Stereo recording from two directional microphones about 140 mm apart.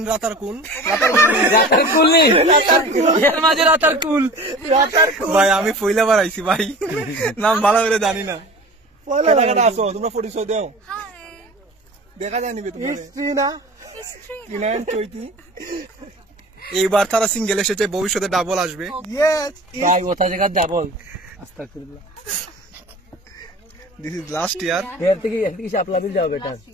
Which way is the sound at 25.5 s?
90° left.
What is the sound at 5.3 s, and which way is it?
Speech, 5° right (ahead or behind).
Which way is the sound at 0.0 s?
5° right (ahead or behind).